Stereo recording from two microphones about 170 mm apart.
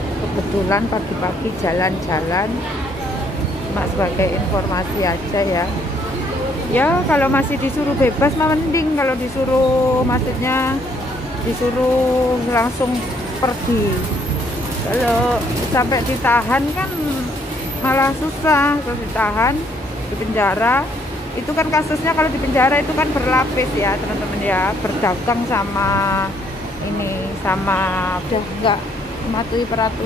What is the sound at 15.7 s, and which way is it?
Speech, 15° left (ahead or behind).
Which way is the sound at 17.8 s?
15° left (ahead or behind).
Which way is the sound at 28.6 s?
30° left (ahead or behind).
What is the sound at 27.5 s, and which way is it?
Speech, 10° left (ahead or behind).